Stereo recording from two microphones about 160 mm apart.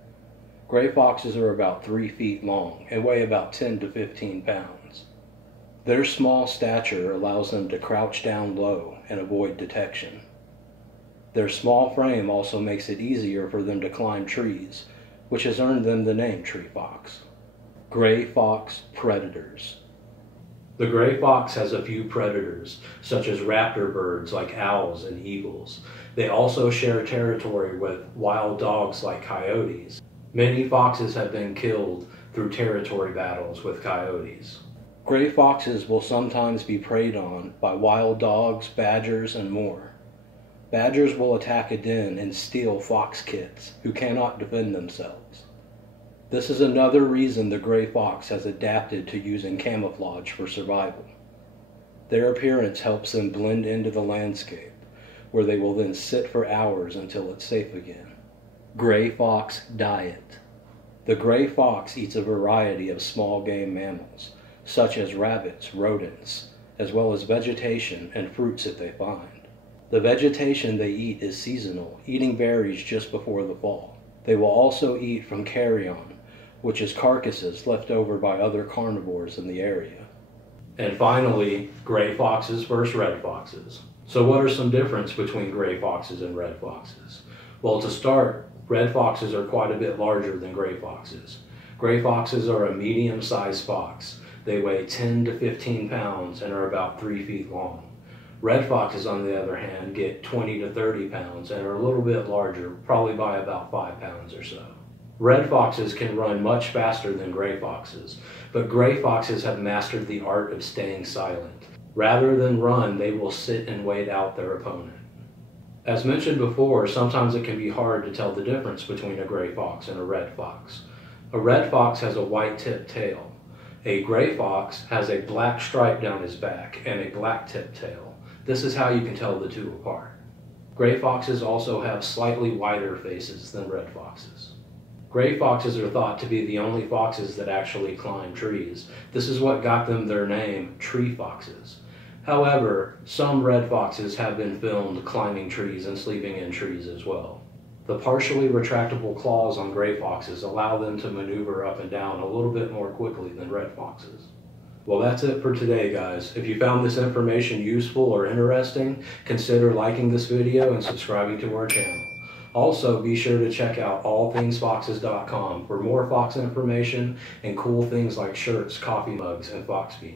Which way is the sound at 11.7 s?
55° left (ahead or behind).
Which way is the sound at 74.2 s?
65° left (ahead or behind).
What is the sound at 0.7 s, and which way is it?
Speech, 65° left (ahead or behind).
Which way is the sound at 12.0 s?
70° left (ahead or behind).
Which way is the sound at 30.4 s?
Centre (ahead or behind).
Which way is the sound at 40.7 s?
65° left (ahead or behind).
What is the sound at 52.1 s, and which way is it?
Speech, 65° left (ahead or behind).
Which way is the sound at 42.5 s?
65° left (ahead or behind).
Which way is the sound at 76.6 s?
65° left (ahead or behind).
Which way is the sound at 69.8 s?
70° left (ahead or behind).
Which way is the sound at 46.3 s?
65° left (ahead or behind).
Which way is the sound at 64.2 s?
70° left (ahead or behind).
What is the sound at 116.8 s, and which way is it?
Speech, centre (ahead or behind).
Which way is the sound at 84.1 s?
Centre (ahead or behind).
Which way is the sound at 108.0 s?
Centre (ahead or behind).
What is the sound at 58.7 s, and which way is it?
Speech, 60° left (ahead or behind).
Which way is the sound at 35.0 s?
65° left (ahead or behind).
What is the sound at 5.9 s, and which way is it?
Speech, 70° left (ahead or behind).